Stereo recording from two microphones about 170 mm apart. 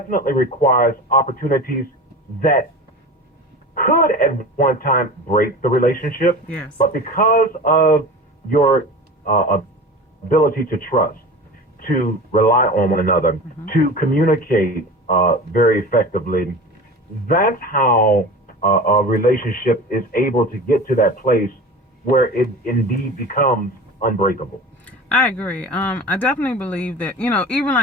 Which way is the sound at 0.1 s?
55° left (ahead or behind).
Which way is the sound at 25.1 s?
5° left (ahead or behind).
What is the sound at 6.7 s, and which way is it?
Speech, 60° left (ahead or behind).